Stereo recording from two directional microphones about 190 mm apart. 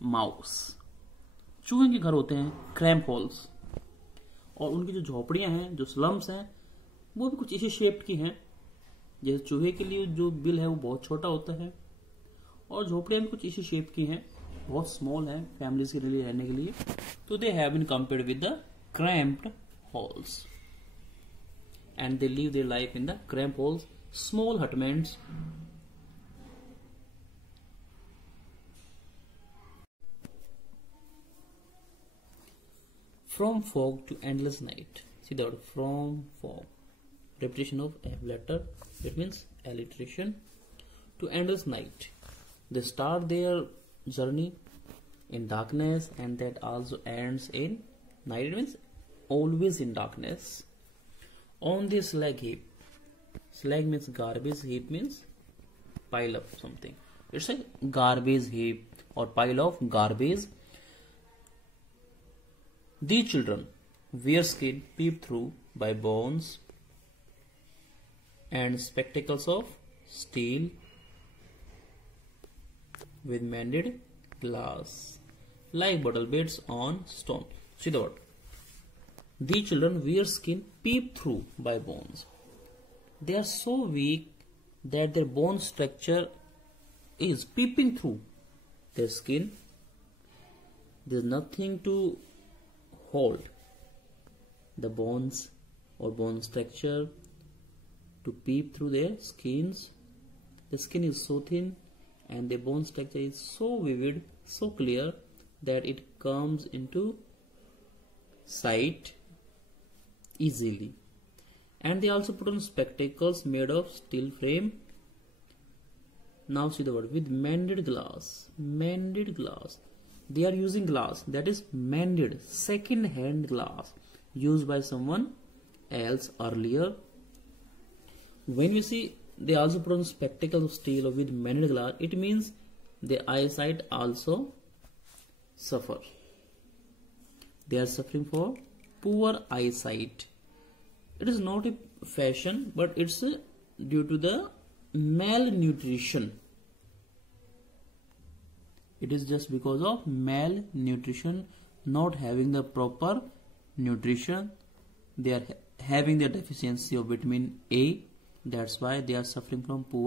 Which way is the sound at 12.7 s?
20° left (ahead or behind).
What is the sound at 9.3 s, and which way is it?
Speech, 20° left (ahead or behind).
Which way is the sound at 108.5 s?
25° left (ahead or behind).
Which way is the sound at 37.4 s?
35° left (ahead or behind).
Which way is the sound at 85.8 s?
65° left (ahead or behind).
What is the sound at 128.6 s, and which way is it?
Speech, 35° left (ahead or behind).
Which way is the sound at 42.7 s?
25° left (ahead or behind).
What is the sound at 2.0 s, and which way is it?
Speech, 5° left (ahead or behind).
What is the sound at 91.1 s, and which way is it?
Speech, 25° left (ahead or behind).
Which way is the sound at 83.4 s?
50° left (ahead or behind).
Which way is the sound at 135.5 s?
20° left (ahead or behind).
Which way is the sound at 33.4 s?
25° left (ahead or behind).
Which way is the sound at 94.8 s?
30° left (ahead or behind).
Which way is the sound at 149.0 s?
25° left (ahead or behind).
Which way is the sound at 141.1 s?
20° left (ahead or behind).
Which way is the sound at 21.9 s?
30° left (ahead or behind).